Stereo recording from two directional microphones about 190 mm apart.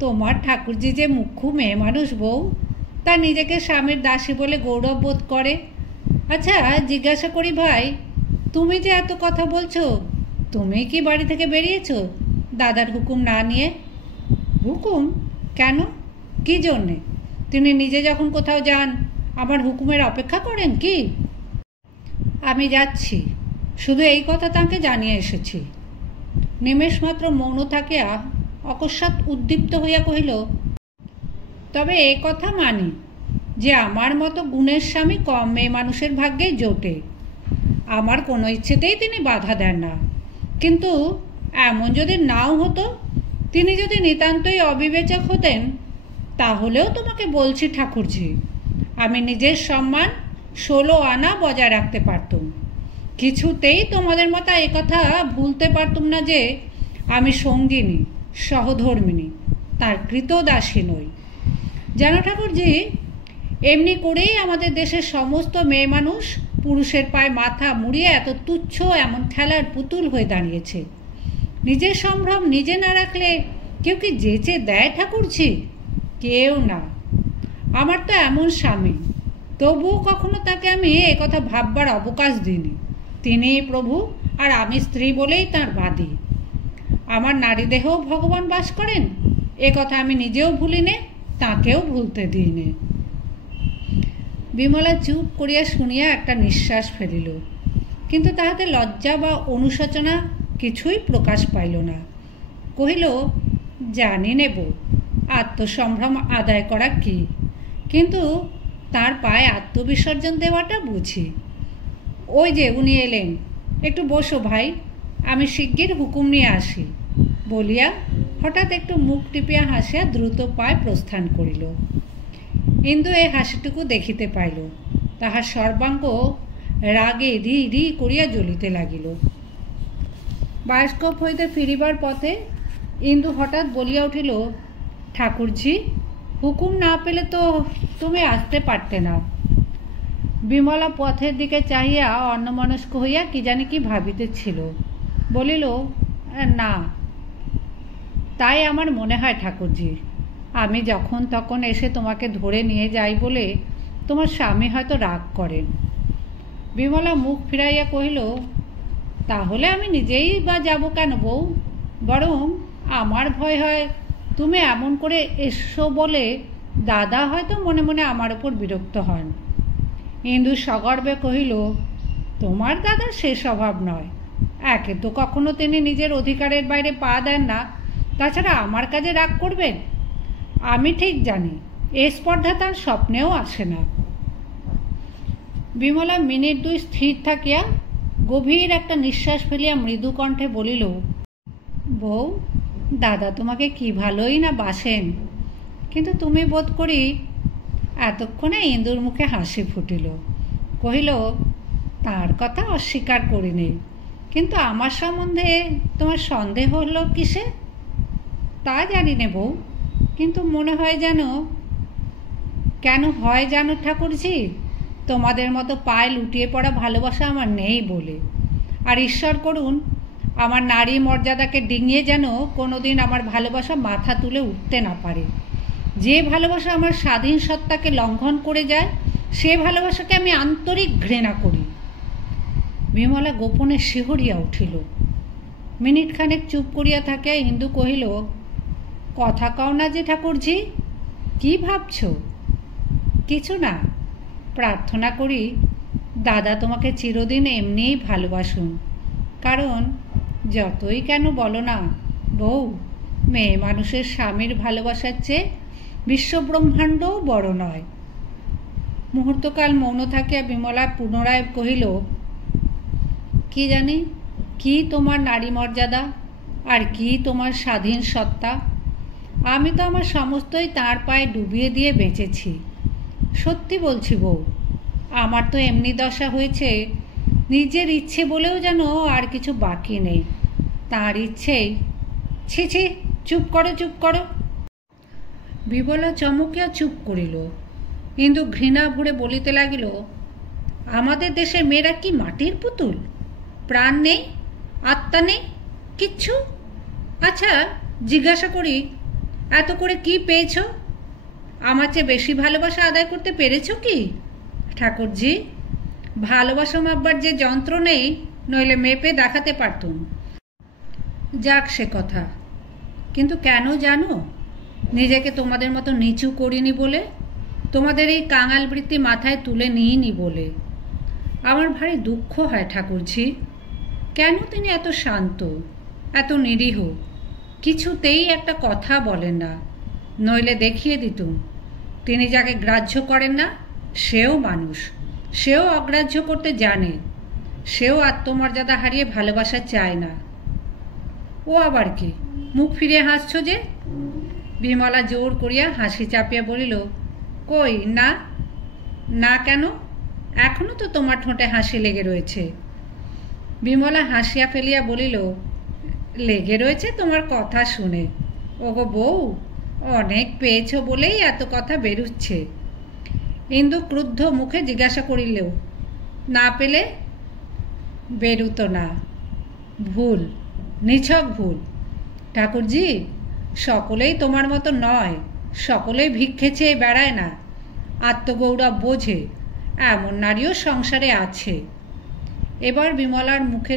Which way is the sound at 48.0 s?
40° right (ahead or behind).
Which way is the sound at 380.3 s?
35° right (ahead or behind).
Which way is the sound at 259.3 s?
40° right (ahead or behind).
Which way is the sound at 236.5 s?
40° right (ahead or behind).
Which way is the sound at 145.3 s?
35° right (ahead or behind).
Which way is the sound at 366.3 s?
90° right.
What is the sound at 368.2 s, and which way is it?
A woman's voice, 40° right (ahead or behind).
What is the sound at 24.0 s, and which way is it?
A woman's voice, 40° right (ahead or behind).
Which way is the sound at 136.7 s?
45° right (ahead or behind).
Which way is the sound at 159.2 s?
40° right (ahead or behind).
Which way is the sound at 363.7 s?
45° right (ahead or behind).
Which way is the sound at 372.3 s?
35° right (ahead or behind).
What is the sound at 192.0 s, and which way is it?
A woman's voice, 40° right (ahead or behind).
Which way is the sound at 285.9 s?
40° right (ahead or behind).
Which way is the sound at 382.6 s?
40° right (ahead or behind).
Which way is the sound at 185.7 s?
35° right (ahead or behind).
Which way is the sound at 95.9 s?
45° right (ahead or behind).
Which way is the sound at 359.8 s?
90° right.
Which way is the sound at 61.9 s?
45° right (ahead or behind).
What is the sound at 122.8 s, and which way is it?
A woman's voice, 45° right (ahead or behind).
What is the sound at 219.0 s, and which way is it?
A woman's voice, 40° right (ahead or behind).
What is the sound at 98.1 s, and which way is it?
A woman's voice, 45° right (ahead or behind).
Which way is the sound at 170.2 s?
35° right (ahead or behind).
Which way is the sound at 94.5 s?
45° right (ahead or behind).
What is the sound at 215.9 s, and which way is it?
A woman's voice, 40° right (ahead or behind).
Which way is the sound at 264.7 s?
40° right (ahead or behind).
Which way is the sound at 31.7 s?
40° right (ahead or behind).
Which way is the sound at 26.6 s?
40° right (ahead or behind).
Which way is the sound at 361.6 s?
90° right.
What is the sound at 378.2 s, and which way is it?
A woman's voice, 35° right (ahead or behind).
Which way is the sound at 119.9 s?
45° right (ahead or behind).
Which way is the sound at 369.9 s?
40° right (ahead or behind).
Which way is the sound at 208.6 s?
45° right (ahead or behind).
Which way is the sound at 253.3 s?
40° right (ahead or behind).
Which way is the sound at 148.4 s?
35° right (ahead or behind).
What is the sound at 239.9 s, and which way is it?
A woman's voice, 40° right (ahead or behind).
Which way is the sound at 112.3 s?
45° right (ahead or behind).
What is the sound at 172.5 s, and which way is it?
A woman's voice, 35° right (ahead or behind).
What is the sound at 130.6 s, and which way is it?
A woman's voice, 45° right (ahead or behind).